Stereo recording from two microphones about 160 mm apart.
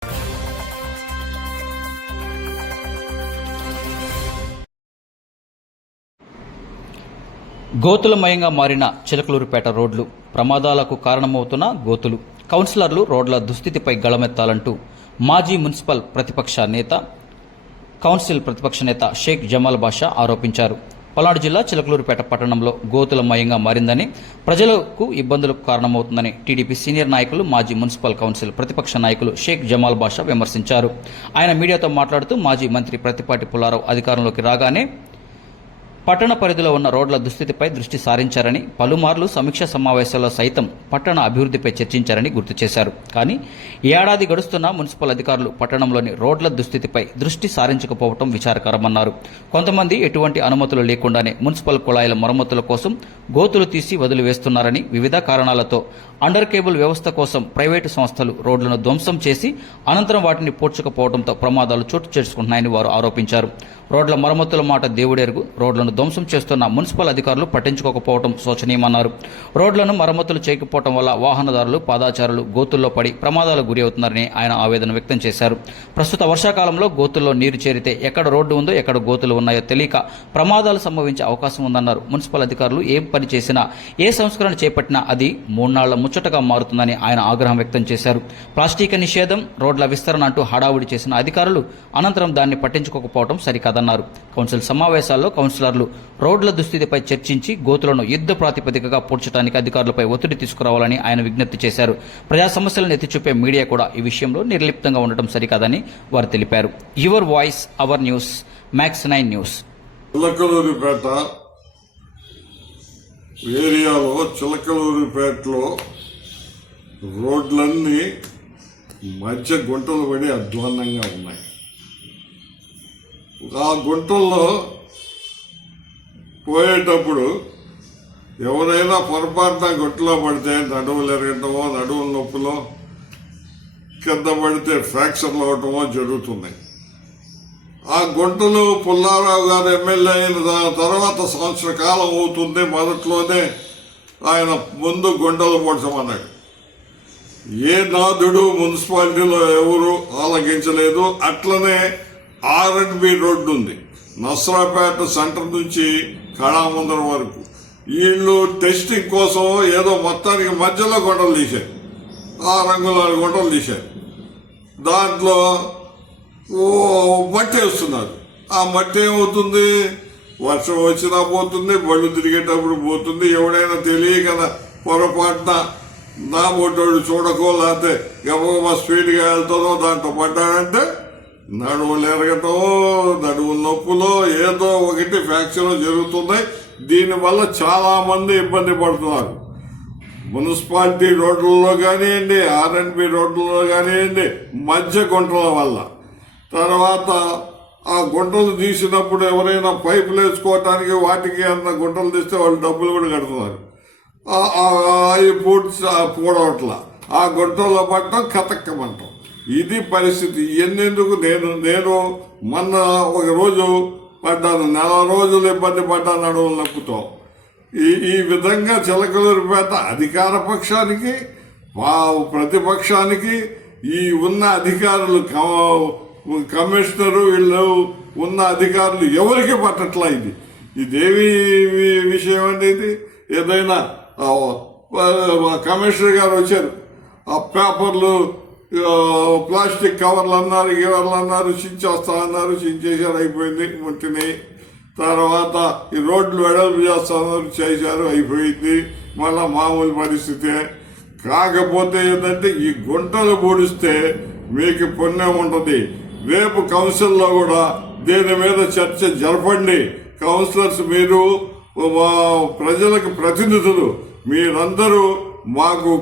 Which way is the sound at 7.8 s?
35° left (ahead or behind).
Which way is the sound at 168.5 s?
35° right (ahead or behind).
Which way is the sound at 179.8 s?
35° right (ahead or behind).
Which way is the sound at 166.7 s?
35° right (ahead or behind).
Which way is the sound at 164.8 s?
40° right (ahead or behind).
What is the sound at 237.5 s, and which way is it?
A man's voice, 15° right (ahead or behind).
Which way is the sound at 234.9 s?
15° right (ahead or behind).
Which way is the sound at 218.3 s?
15° right (ahead or behind).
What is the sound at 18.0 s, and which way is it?
A man's voice, 40° left (ahead or behind).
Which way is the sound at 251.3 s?
20° right (ahead or behind).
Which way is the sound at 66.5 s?
50° left (ahead or behind).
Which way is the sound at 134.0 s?
35° right (ahead or behind).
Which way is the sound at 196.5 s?
20° right (ahead or behind).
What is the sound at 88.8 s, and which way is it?
Speech, 45° left (ahead or behind).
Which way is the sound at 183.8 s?
35° right (ahead or behind).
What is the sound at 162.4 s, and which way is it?
A man's voice, 40° right (ahead or behind).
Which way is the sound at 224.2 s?
20° right (ahead or behind).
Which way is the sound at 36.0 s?
50° left (ahead or behind).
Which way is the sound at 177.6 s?
40° right (ahead or behind).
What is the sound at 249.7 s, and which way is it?
A man's voice, 15° right (ahead or behind).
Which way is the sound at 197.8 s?
20° right (ahead or behind).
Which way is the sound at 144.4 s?
35° right (ahead or behind).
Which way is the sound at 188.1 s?
15° right (ahead or behind).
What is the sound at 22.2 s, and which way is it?
A man's voice, 45° left (ahead or behind).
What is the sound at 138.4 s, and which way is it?
Speech, 40° right (ahead or behind).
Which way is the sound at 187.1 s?
20° right (ahead or behind).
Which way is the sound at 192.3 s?
20° right (ahead or behind).